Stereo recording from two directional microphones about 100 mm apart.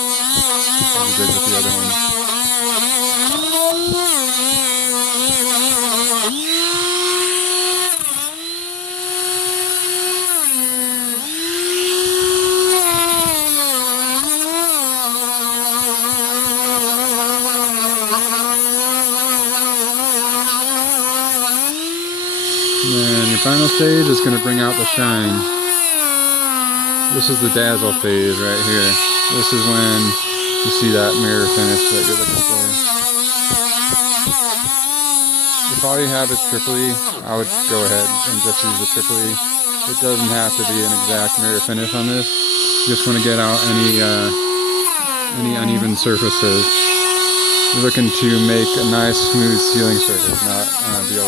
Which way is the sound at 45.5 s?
5° right (ahead or behind).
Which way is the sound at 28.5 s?
25° right (ahead or behind).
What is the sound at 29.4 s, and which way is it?
Speech, 5° right (ahead or behind).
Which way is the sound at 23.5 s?
35° right (ahead or behind).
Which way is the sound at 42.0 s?
20° right (ahead or behind).